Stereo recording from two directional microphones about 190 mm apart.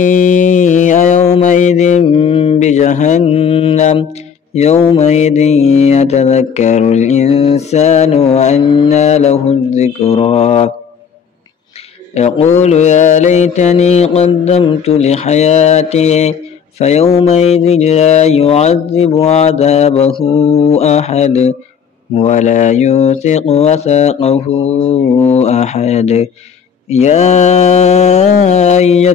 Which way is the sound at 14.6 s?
30° left (ahead or behind).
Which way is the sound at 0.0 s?
45° left (ahead or behind).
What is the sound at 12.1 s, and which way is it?
Mantra, 35° left (ahead or behind).